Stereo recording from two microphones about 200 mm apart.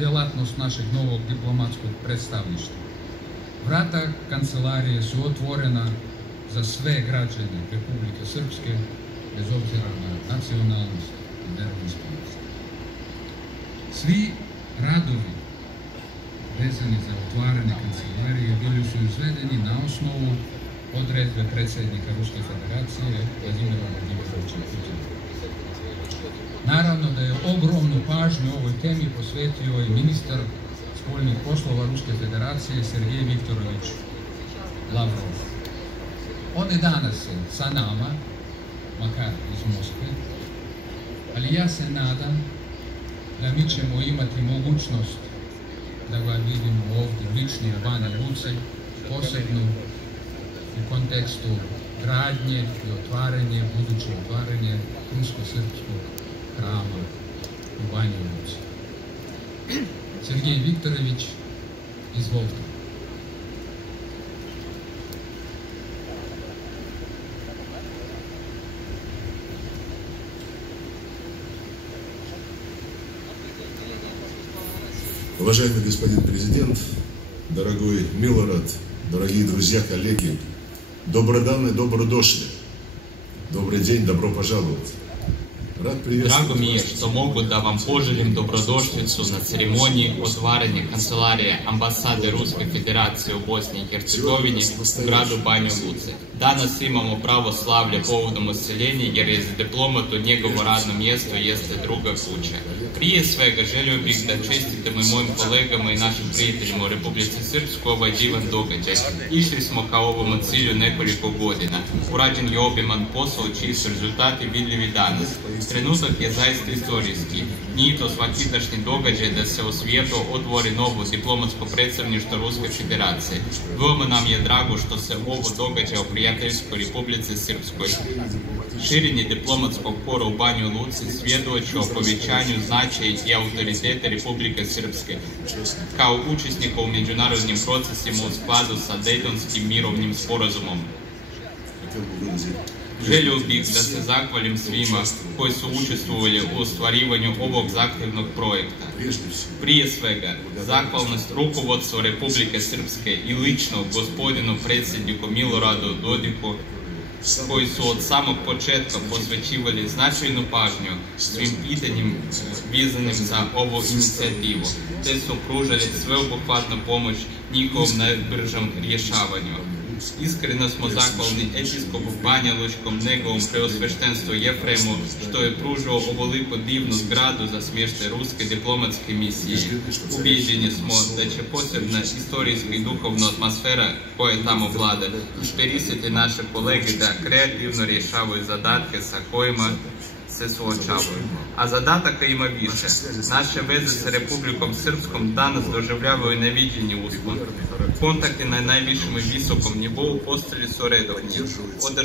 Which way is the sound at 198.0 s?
10° right (ahead or behind).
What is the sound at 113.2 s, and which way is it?
A man's voice, 30° right (ahead or behind).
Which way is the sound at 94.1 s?
25° right (ahead or behind).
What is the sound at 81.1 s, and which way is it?
A man's voice, 30° right (ahead or behind).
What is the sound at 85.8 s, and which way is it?
A man's voice, 25° right (ahead or behind).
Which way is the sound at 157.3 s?
30° right (ahead or behind).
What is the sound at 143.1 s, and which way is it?
A man's voice, 30° right (ahead or behind).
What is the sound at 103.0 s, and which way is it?
A man's voice, 30° right (ahead or behind).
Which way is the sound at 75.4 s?
30° right (ahead or behind).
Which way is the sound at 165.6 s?
25° right (ahead or behind).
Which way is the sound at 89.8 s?
30° right (ahead or behind).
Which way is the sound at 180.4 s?
30° right (ahead or behind).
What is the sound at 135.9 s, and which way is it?
A man's voice, 30° right (ahead or behind).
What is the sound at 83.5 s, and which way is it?
A man's voice, 30° right (ahead or behind).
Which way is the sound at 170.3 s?
30° right (ahead or behind).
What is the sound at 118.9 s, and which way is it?
A man's voice, 25° right (ahead or behind).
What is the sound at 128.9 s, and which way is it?
A man's voice, 30° right (ahead or behind).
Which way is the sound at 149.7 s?
30° right (ahead or behind).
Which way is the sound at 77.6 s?
30° right (ahead or behind).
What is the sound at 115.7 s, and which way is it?
A man's voice, 30° right (ahead or behind).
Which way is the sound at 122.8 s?
25° right (ahead or behind).